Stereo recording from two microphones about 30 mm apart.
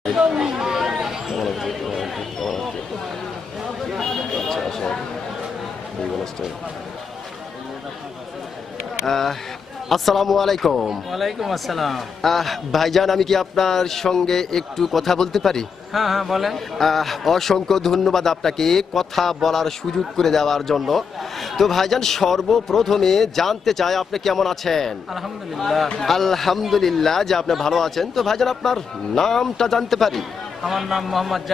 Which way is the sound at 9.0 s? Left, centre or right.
Centre.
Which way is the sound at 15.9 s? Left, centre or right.
Centre.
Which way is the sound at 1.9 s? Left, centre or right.
Centre.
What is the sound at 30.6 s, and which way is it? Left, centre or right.
A man's voice, centre.